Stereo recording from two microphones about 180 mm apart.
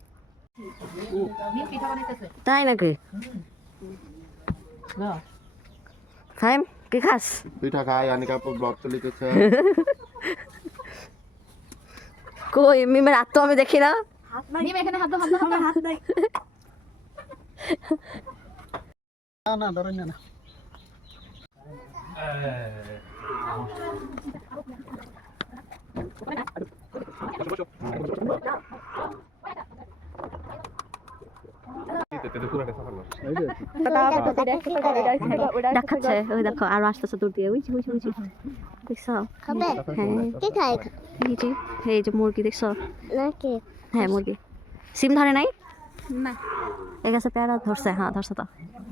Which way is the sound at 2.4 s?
15° right (ahead or behind).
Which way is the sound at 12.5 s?
20° left (ahead or behind).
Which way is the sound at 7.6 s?
20° right (ahead or behind).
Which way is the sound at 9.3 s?
10° left (ahead or behind).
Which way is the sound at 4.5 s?
75° left (ahead or behind).